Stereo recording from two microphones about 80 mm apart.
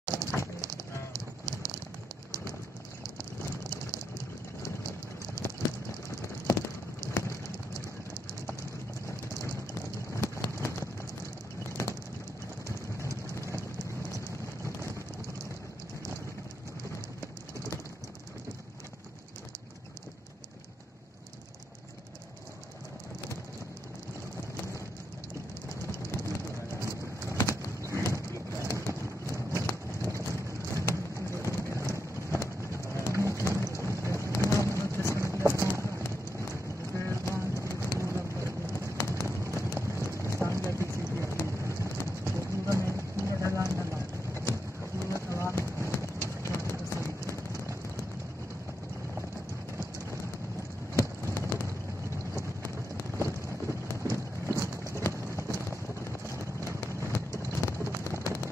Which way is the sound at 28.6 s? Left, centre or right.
Left.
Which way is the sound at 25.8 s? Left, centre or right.
Left.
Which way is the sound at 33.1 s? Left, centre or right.
Right.